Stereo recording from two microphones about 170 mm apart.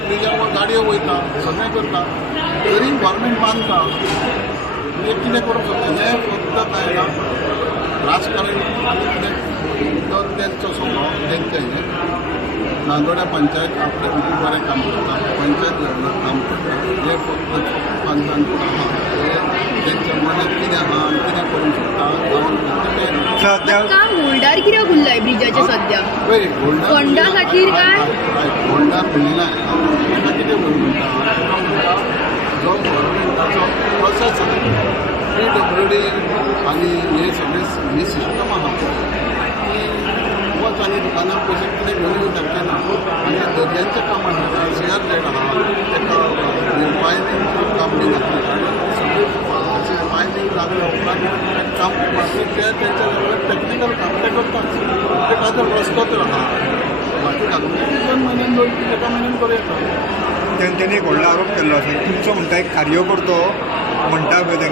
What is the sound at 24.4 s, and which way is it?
A woman's voice, 60° left (ahead or behind).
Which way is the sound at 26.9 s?
60° left (ahead or behind).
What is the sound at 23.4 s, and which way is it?
Music, 90° right.